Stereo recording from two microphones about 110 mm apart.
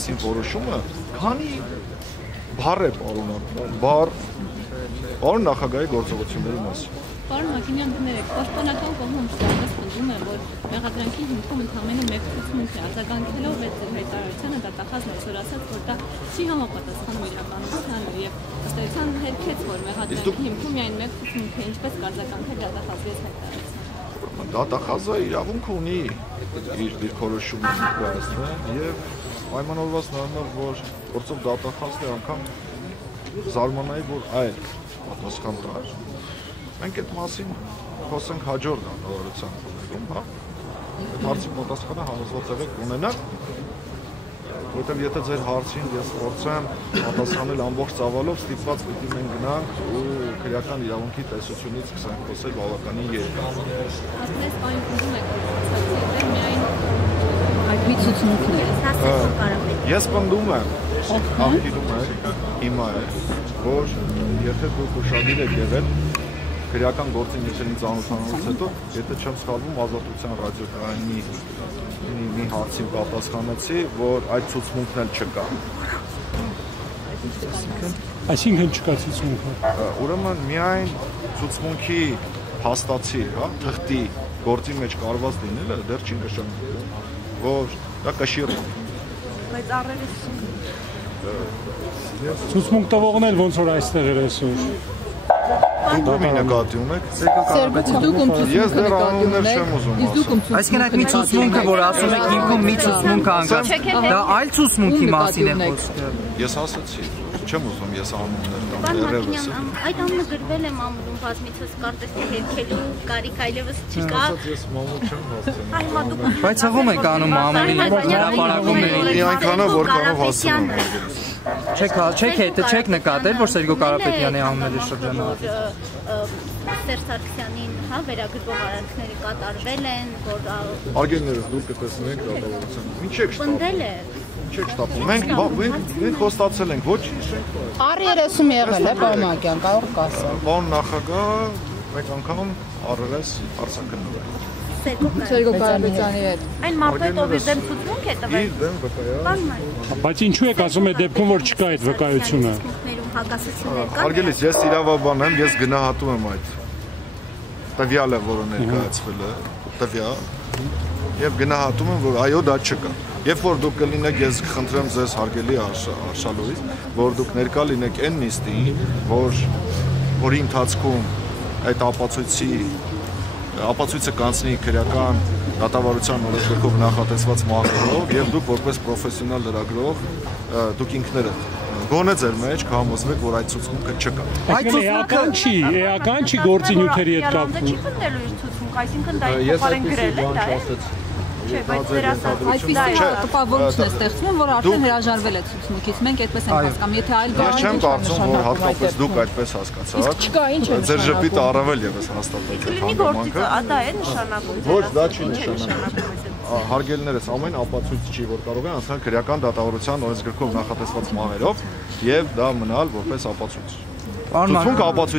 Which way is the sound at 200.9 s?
5° left (ahead or behind).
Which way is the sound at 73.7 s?
20° left (ahead or behind).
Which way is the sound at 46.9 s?
40° left (ahead or behind).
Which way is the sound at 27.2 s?
10° left (ahead or behind).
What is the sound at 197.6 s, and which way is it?
A woman's voice, centre (ahead or behind).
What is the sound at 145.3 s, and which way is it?
Speech, 45° left (ahead or behind).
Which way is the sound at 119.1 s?
5° left (ahead or behind).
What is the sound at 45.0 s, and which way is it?
Speech, 10° left (ahead or behind).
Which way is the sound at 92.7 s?
60° right (ahead or behind).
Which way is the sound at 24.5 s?
5° left (ahead or behind).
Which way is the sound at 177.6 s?
40° left (ahead or behind).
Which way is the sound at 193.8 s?
50° left (ahead or behind).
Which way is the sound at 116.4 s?
25° right (ahead or behind).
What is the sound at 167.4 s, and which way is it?
Speech, centre (ahead or behind).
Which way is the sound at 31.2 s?
10° left (ahead or behind).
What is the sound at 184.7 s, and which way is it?
Speech, 50° right (ahead or behind).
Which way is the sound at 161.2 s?
5° left (ahead or behind).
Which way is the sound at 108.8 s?
5° left (ahead or behind).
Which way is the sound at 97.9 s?
45° left (ahead or behind).